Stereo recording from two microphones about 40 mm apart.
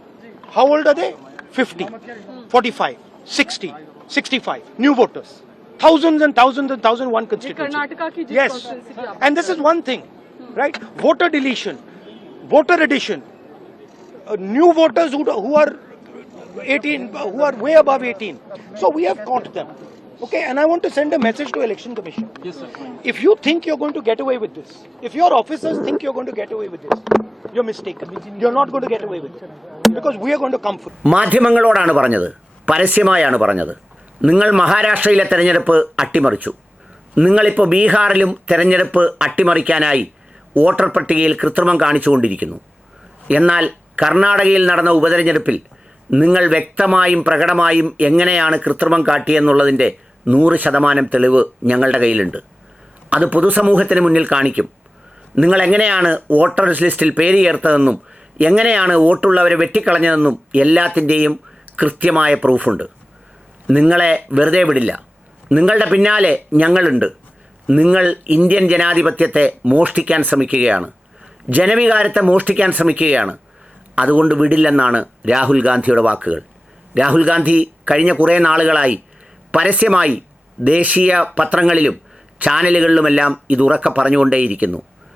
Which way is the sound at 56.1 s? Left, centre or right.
Right.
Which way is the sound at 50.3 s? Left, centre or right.
Right.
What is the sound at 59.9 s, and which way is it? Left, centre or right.
Speech, right.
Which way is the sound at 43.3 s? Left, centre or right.
Right.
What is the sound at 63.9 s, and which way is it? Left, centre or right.
A man's voice, right.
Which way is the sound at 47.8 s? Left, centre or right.
Right.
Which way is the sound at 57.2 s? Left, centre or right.
Right.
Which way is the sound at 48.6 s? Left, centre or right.
Right.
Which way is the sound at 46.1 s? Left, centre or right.
Right.